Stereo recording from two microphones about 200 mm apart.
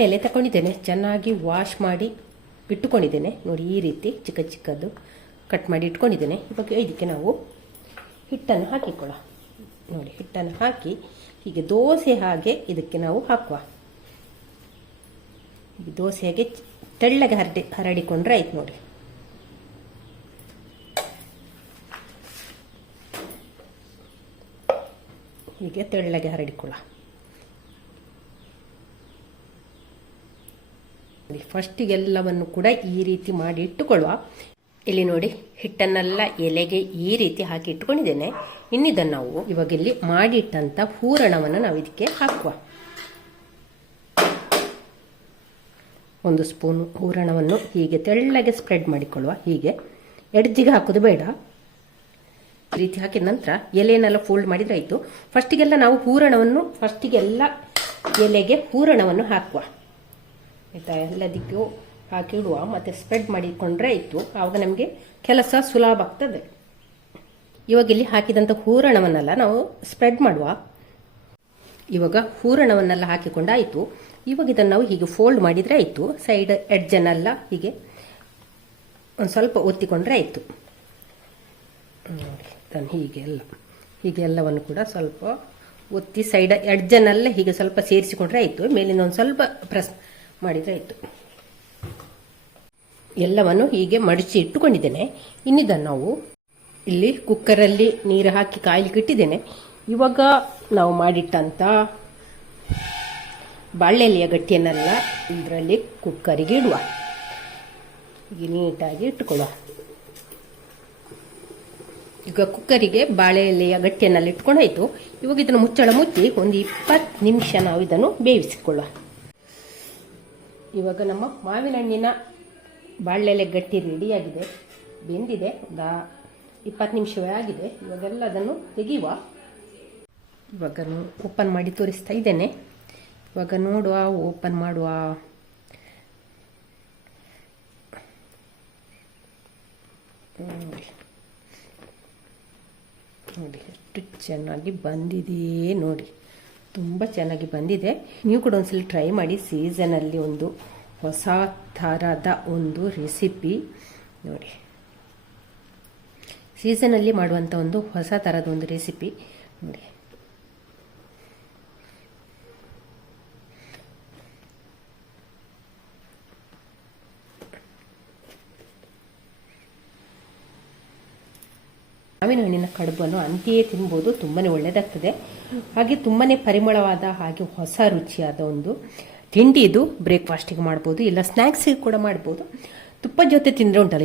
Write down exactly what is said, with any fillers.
ಎಲೆ ತಗೊಂಡಿದ್ದೇನೆ, ಚೆನ್ನಾಗಿ ವಾಶ್ ಮಾಡಿ ಇಟ್ಟುಕೊಂಡಿದ್ದೇನೆ. ನೋಡಿ ಈ ರೀತಿ ಚಿಕ್ಕ ಚಿಕ್ಕದು ಕಟ್ ಮಾಡಿ ಇಟ್ಕೊಂಡಿದ್ದೇನೆ. ಇವಾಗ ಇದಕ್ಕೆ ನಾವು ಹಿಟ್ಟನ್ನು ಹಾಕಿಕೊಳ್ಳ. ನೋಡಿ ಹಿಟ್ಟನ್ನು ಹಾಕಿ ಹೀಗೆ ದೋಸೆ ಹಾಗೆ ಇದಕ್ಕೆ ನಾವು ಹಾಕುವ. ದೋಸೆ ಹಾಗೆ ತೆಳ್ಳಗೆ ಹರಡಿ ಹರಡಿಕೊಂಡ್ರೆ ಆಯ್ತು. ನೋಡಿ ಹೀಗೆ ತೆಳ್ಳಗೆ ಹರಡಿಕೊಳ್ಳ. ಫಸ್ಟಿಗೆಲ್ಲವನ್ನು ಕೂಡ ಈ ರೀತಿ ಮಾಡಿ ಇಟ್ಟುಕೊಳ್ಳುವ. ಇಲ್ಲಿ ನೋಡಿ ಹಿಟ್ಟನ್ನೆಲ್ಲ ಎಲೆಗೆ ಈ ರೀತಿ ಹಾಕಿ ಇಟ್ಕೊಂಡಿದ್ದೇನೆ. ಇನ್ನಿದನ್ನು ನಾವು ಇವಾಗ ಇಲ್ಲಿ ಮಾಡಿಟ್ಟಂತ ಹೂರಣವನ್ನು ನಾವು ಇದಕ್ಕೆ ಹಾಕುವ. ಒಂದು ಸ್ಪೂನ್ ಹೂರಣವನ್ನು ಹೀಗೆ ತೆಳ್ಳಗೆ ಸ್ಪ್ರೆಡ್ ಮಾಡಿಕೊಳ್ಳುವ. ಹೀಗೆ ಎಡ್ಜಿಗೆ ಹಾಕೋದು ಬೇಡ. ಈ ರೀತಿ ಹಾಕಿದ ನಂತರ ಎಲೆಯನ್ನೆಲ್ಲ ಫೋಲ್ಡ್ ಮಾಡಿದ್ರೆ ಆಯ್ತು. ಫಸ್ಟಿಗೆಲ್ಲ ನಾವು ಹೂರಣವನ್ನು ಫಸ್ಟಿಗೆಲ್ಲ ಎಲೆಗೆ ಹೂರಣವನ್ನು ಹಾಕುವ ಆಯ್ತಾ. ಎಲ್ಲದಕ್ಕೂ ಹಾಕಿ ಇಡುವ, ಮತ್ತೆ ಸ್ಪ್ರೆಡ್ ಮಾಡಿಕೊಂಡ್ರೆ ಆಯ್ತು. ಆವಾಗ ನಮಗೆ ಕೆಲಸ ಸುಲಭ ಆಗ್ತದೆ. ಇವಾಗ ಇಲ್ಲಿ ಹಾಕಿದಂಥ ಹೂರಣವನ್ನೆಲ್ಲ ನಾವು ಸ್ಪ್ರೆಡ್ ಮಾಡುವ. ಇವಾಗ ಹೂರಣವನ್ನೆಲ್ಲ ಹಾಕಿಕೊಂಡಾಯಿತು. ಇವಾಗ ಇದನ್ನು ನಾವು ಹೀಗೆ ಫೋಲ್ಡ್ ಮಾಡಿದರೆ ಆಯಿತು. ಸೈಡ್ ಎಡ್ಜನ್ನೆಲ್ಲ ಹೀಗೆ ಒಂದು ಸ್ವಲ್ಪ ಒತ್ತಿಕೊಂಡ್ರೆ ಆಯಿತು. ನೋಡಿ ಇದನ್ನು ಹೀಗೆ ಎಲ್ಲ ಹೀಗೆ ಎಲ್ಲವನ್ನು ಕೂಡ ಸ್ವಲ್ಪ ಒತ್ತಿ ಸೈಡ್ ಎಡ್ಜನ್ನೆಲ್ಲ ಹೀಗೆ ಸ್ವಲ್ಪ ಸೇರಿಸಿಕೊಂಡ್ರೆ ಆಯಿತು. ಮೇಲಿಂದ ಒಂದು ಸ್ವಲ್ಪ ಪ್ರೆಸ್ ಮಾಡಿದರೆ ಆಯಿತು. ಎಲ್ಲವನ್ನು ಹೀಗೆ ಮಡಚಿ ಇಟ್ಟುಕೊಂಡಿದ್ದೇನೆ. ಇನ್ನಿದನ್ನು ನಾವು ಇಲ್ಲಿ ಕುಕ್ಕರಲ್ಲಿ ನೀರು ಹಾಕಿ ಕಾಯ್ಲಿಕ್ಕೆ ಇಟ್ಟಿದ್ದೇನೆ. ಇವಾಗ ನಾವು ಮಾಡಿಟ್ಟಂತ ಬಾಳೆಲೆಯ ಗಟ್ಟಿಯನ್ನೆಲ್ಲ ಇದರಲ್ಲಿ ಕುಕ್ಕರಿಗೆ ಇಡುವ. ಹೀಗೆ ನೀಟಾಗಿ ಇಟ್ಟುಕೊಳ್ಳುವ. ಈಗ ಕುಕ್ಕರಿಗೆ ಬಾಳೆ ಎಲೆಯ ಗಟ್ಟಿಯನ್ನೆಲ್ಲ ಇಟ್ಕೊಂಡಾಯ್ತು. ಇವಾಗ ಇದನ್ನು ಮುಚ್ಚಳ ಮುಚ್ಚಿ ಒಂದು ಇಪ್ಪತ್ತು ನಿಮಿಷ ನಾವು ಇದನ್ನು ಬೇಯಿಸಿಕೊಳ್ಳುವ. ಇವಾಗ ನಮ್ಮ ಮಾವಿನ ಹಣ್ಣಿನ ಬಾಳೆಲೆ ಗಟ್ಟಿ ರೆಡಿಯಾಗಿದೆ, ಬೆಂದಿದೆ. ಒಂದು ಇಪ್ಪತ್ತು ನಿಮಿಷವೇ ಆಗಿದೆ. ಇವಾಗೆಲ್ಲ ಅದನ್ನು ತೆಗೆಯುವ. ಇವಾಗ ಓಪನ್ ಮಾಡಿ ತೋರಿಸ್ತಾ ಇದ್ದೇನೆ. ಇವಾಗ ನೋಡುವ, ಓಪನ್ ಮಾಡುವ. ನೋಡಿ ನೋಡಿ ಎಷ್ಟು ಚೆನ್ನಾಗಿ ಬಂದಿದೆ. ನೋಡಿ ತುಂಬ ಚೆನ್ನಾಗಿ ಬಂದಿದೆ. ನೀವು ಕೂಡ ಒಂದ್ಸಲ ಟ್ರೈ ಮಾಡಿ. ಸೀಸನಲ್ಲಿ ಒಂದು ಹೊಸ ಥರದ ಒಂದು ರೆಸಿಪಿ ನೋಡಿ. ಸೀಸನಲ್ಲಿ ಮಾಡುವಂಥ ಒಂದು ಹೊಸ ಥರದ ಒಂದು ರೆಸಿಪಿ ನೋಡಿ. ಮಾವಿನ ಹಣ್ಣಿನ ಕಡುಬನ್ನು ಅಂತೆಯೇ ತಿನ್ಬೋದು. ತುಂಬಾನೇ ಒಳ್ಳೆಯದಾಗ್ತದೆ. ಹಾಗೆ ತುಂಬಾನೇ ಪರಿಮಳವಾದ ಹಾಗೆ ಹೊಸ ರುಚಿಯಾದ ಒಂದು ತಿಂಡಿ ಇದು. ಬ್ರೇಕ್ಫಾಸ್ಟಿಗೆ ಮಾಡ್ಬೋದು, ಇಲ್ಲ ಸ್ನ್ಯಾಕ್ಸಿಗೆ ಕೂಡ ಮಾಡ್ಬೋದು. ತುಪ್ಪದ ಜೊತೆ ತಿಂದರೆ ಉಂಟಲ್ಲ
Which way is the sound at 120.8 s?
45° right (ahead or behind).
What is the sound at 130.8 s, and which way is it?
Speech, 60° right (ahead or behind).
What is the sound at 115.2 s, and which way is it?
Speech, 55° right (ahead or behind).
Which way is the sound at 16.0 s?
55° right (ahead or behind).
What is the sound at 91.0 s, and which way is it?
Speech, 40° right (ahead or behind).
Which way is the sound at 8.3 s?
40° right (ahead or behind).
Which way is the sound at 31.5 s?
50° right (ahead or behind).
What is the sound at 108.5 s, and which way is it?
A woman's voice, 45° right (ahead or behind).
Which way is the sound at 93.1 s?
35° right (ahead or behind).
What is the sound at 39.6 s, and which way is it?
A woman's voice, 55° right (ahead or behind).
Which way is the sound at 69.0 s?
50° right (ahead or behind).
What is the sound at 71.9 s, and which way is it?
A woman's voice, 50° right (ahead or behind).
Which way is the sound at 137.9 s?
50° right (ahead or behind).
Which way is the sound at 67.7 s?
50° right (ahead or behind).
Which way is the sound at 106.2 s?
40° right (ahead or behind).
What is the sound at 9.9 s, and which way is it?
A woman's voice, 55° right (ahead or behind).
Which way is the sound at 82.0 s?
50° right (ahead or behind).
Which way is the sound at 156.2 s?
55° right (ahead or behind).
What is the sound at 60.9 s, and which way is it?
A woman's voice, 50° right (ahead or behind).